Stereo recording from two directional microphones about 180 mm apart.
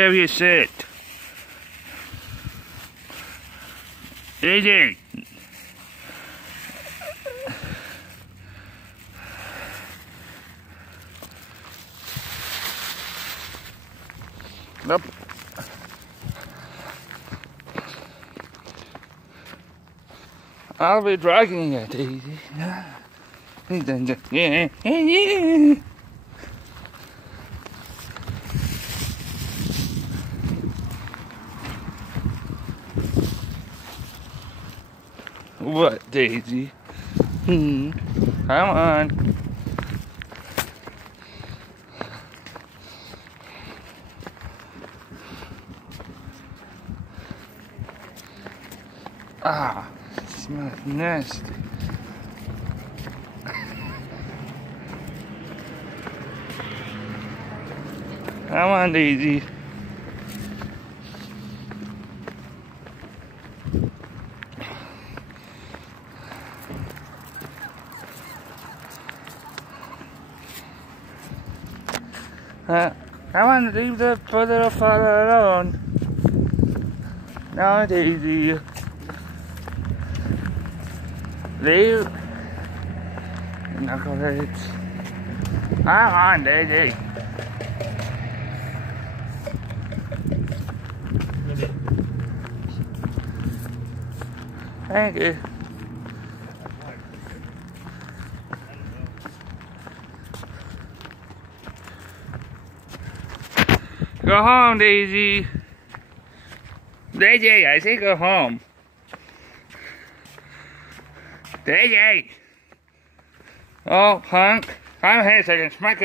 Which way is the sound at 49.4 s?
5° right (ahead or behind).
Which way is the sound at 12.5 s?
Centre (ahead or behind).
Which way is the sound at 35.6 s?
5° right (ahead or behind).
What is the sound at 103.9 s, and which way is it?
Speech, 5° left (ahead or behind).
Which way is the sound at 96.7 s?
15° right (ahead or behind).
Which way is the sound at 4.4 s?
5° left (ahead or behind).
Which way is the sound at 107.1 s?
10° left (ahead or behind).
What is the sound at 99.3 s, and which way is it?
Run, 20° right (ahead or behind).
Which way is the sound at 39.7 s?
Centre (ahead or behind).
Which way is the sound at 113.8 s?
20° left (ahead or behind).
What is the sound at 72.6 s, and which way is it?
Speech, 20° right (ahead or behind).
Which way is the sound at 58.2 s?
5° right (ahead or behind).